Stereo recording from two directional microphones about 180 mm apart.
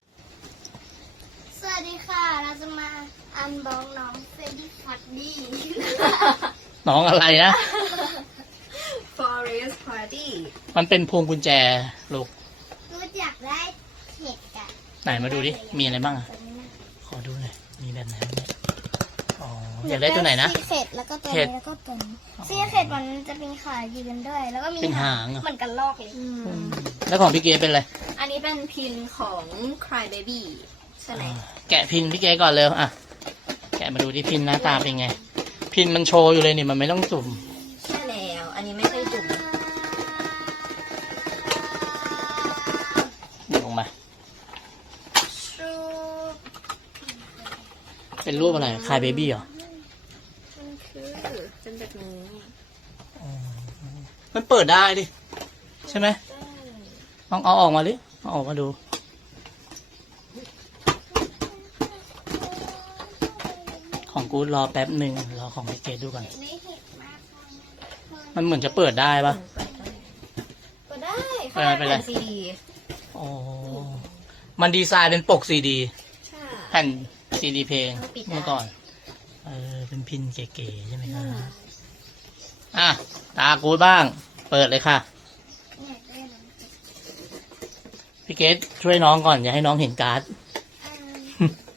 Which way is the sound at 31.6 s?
10° right (ahead or behind).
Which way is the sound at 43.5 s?
10° right (ahead or behind).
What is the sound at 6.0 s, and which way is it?
Speech, 5° right (ahead or behind).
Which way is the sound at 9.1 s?
5° right (ahead or behind).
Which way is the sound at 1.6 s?
25° right (ahead or behind).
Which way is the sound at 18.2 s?
15° right (ahead or behind).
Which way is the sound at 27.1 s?
5° right (ahead or behind).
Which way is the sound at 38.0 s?
Centre (ahead or behind).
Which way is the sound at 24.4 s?
Centre (ahead or behind).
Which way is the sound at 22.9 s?
Centre (ahead or behind).